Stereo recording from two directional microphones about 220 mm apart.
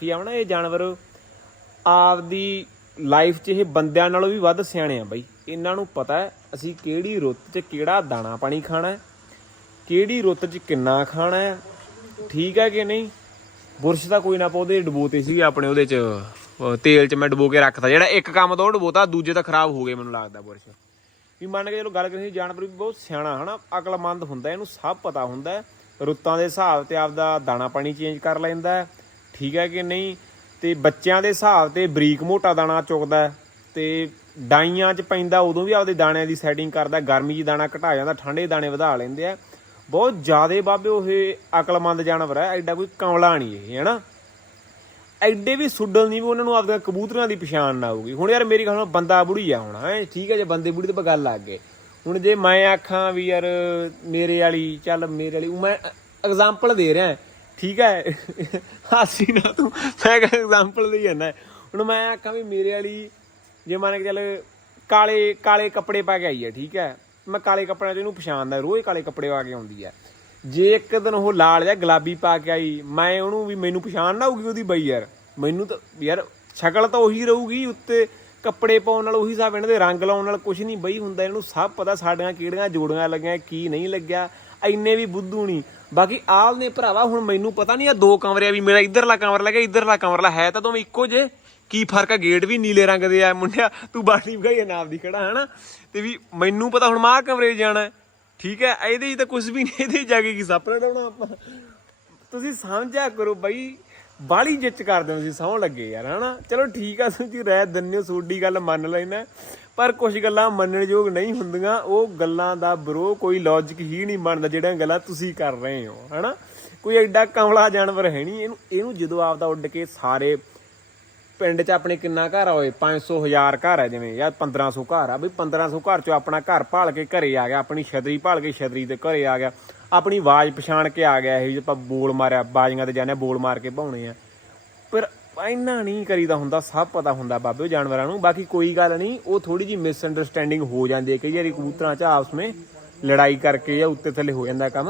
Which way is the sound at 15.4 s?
10° left (ahead or behind).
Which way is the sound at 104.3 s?
10° right (ahead or behind).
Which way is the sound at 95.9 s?
5° right (ahead or behind).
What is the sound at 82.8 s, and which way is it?
Speech, 10° right (ahead or behind).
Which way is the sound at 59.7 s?
Centre (ahead or behind).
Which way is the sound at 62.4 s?
20° right (ahead or behind).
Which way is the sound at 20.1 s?
15° left (ahead or behind).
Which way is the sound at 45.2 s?
10° right (ahead or behind).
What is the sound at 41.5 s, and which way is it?
Speech, 10° right (ahead or behind).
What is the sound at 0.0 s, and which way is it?
Speech, 10° right (ahead or behind).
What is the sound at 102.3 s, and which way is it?
Speech, 10° right (ahead or behind).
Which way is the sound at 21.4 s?
10° right (ahead or behind).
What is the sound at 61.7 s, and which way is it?
Speech, 10° right (ahead or behind).